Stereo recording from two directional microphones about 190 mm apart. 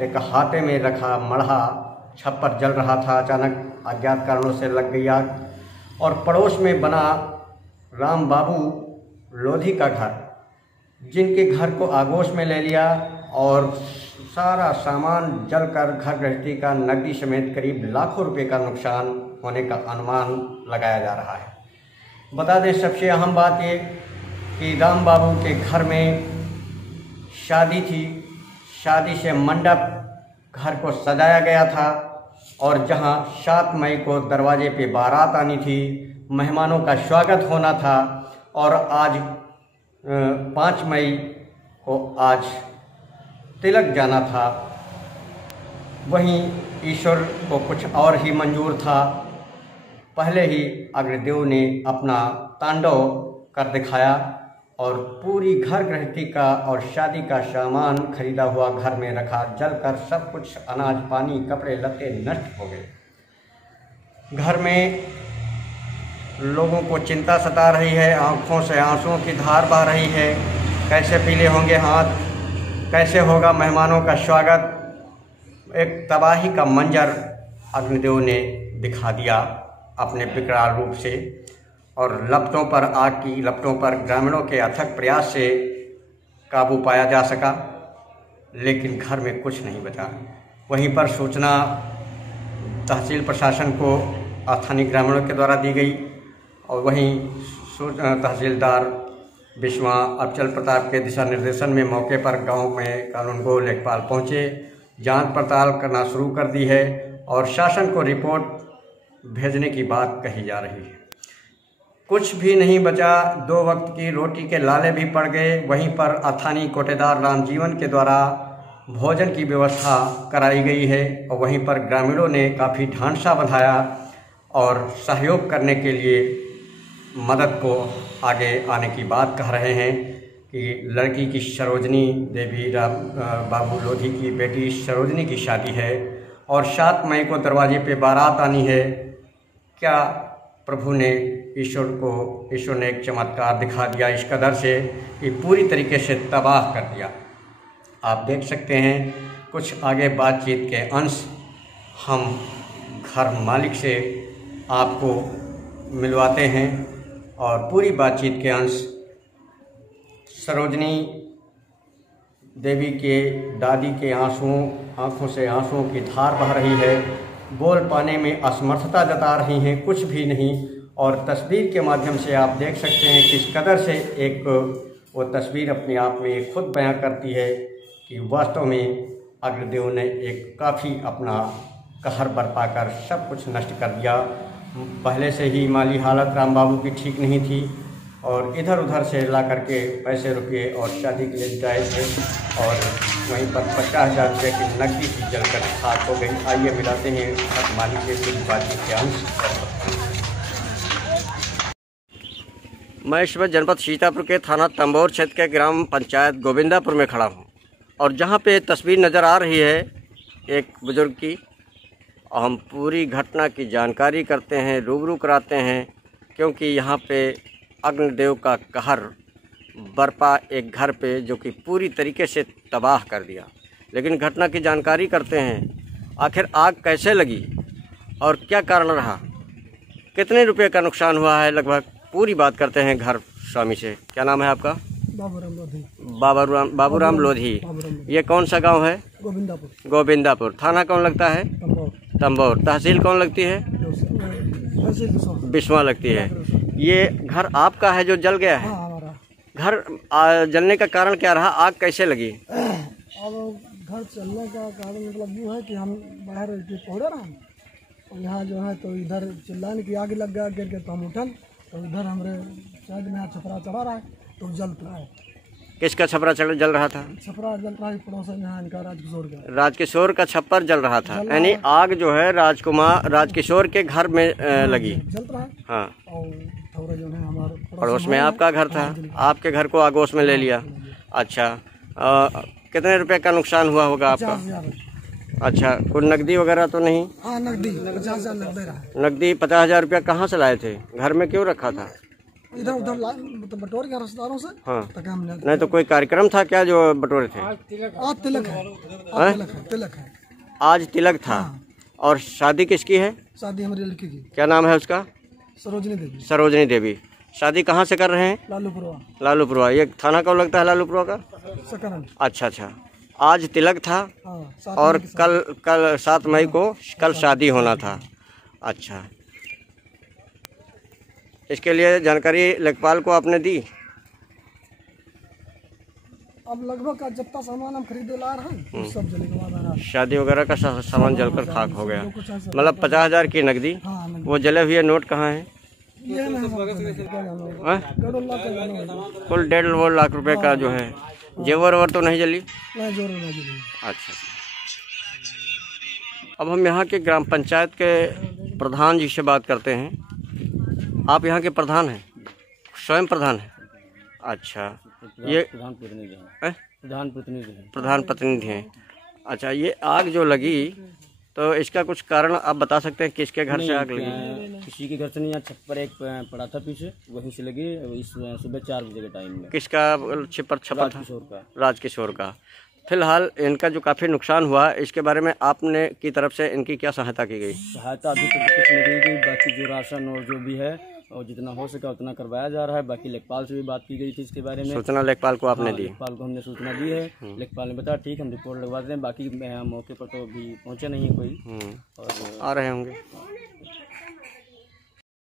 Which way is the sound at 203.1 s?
Centre (ahead or behind).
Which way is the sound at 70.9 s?
Centre (ahead or behind).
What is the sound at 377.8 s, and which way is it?
Speech, 10° left (ahead or behind).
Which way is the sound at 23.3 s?
Centre (ahead or behind).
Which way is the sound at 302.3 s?
Centre (ahead or behind).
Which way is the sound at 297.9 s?
Centre (ahead or behind).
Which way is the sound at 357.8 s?
Centre (ahead or behind).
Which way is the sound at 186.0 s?
Centre (ahead or behind).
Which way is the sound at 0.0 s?
Centre (ahead or behind).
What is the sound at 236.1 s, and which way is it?
A man's voice, centre (ahead or behind).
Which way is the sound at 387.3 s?
10° left (ahead or behind).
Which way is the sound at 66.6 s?
Centre (ahead or behind).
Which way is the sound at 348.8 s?
Centre (ahead or behind).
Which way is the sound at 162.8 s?
Centre (ahead or behind).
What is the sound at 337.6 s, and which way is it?
Speech, centre (ahead or behind).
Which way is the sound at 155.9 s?
Centre (ahead or behind).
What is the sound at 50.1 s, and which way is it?
A man's voice, centre (ahead or behind).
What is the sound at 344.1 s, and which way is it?
Music, 35° left (ahead or behind).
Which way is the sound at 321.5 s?
Centre (ahead or behind).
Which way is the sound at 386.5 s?
10° right (ahead or behind).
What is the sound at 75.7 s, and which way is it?
A man's voice, 5° left (ahead or behind).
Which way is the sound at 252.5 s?
15° left (ahead or behind).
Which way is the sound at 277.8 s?
5° right (ahead or behind).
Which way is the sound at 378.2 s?
50° right (ahead or behind).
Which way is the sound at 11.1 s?
Centre (ahead or behind).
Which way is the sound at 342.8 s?
15° left (ahead or behind).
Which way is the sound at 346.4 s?
Centre (ahead or behind).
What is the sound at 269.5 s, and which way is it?
Speech, centre (ahead or behind).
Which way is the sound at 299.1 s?
Centre (ahead or behind).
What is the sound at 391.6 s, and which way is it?
Cutlery, 70° left (ahead or behind).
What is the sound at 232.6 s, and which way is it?
A man's voice, centre (ahead or behind).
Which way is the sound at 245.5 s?
Centre (ahead or behind).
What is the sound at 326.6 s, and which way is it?
Speech, 5° left (ahead or behind).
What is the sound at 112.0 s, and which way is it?
A man's voice, 5° left (ahead or behind).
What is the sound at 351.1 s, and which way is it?
Speech, centre (ahead or behind).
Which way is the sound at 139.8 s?
5° left (ahead or behind).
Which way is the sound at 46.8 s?
Centre (ahead or behind).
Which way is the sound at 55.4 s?
Centre (ahead or behind).